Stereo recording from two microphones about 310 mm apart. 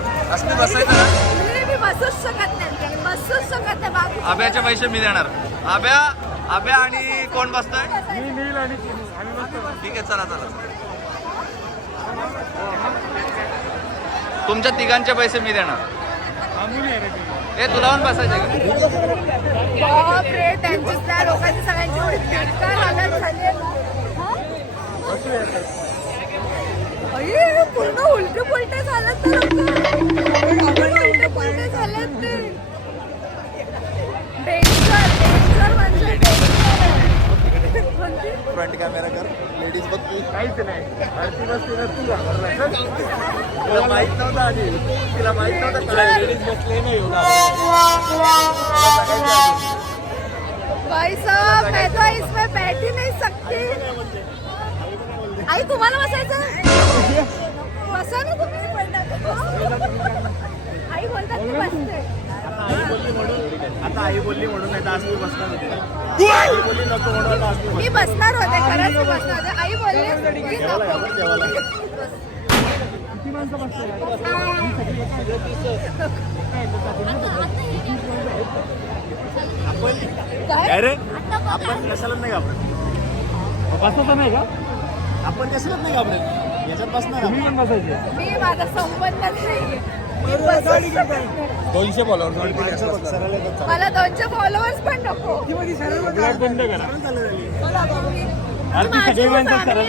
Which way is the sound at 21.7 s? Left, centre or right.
Centre.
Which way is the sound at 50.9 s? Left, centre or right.
Centre.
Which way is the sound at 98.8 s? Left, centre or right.
Centre.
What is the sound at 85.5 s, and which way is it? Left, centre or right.
Speech, centre.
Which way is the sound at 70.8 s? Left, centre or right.
Centre.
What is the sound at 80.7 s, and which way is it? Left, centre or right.
Speech, centre.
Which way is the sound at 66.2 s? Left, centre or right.
Centre.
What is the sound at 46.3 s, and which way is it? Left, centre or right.
Speech, centre.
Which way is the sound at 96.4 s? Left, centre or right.
Left.